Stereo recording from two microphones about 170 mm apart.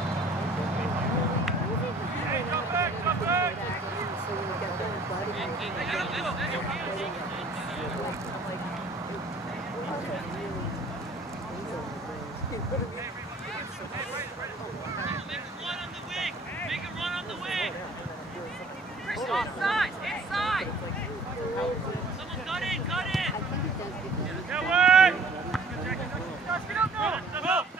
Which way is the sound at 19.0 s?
Centre (ahead or behind).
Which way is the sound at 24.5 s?
5° right (ahead or behind).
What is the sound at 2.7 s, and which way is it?
Vehicle, 15° right (ahead or behind).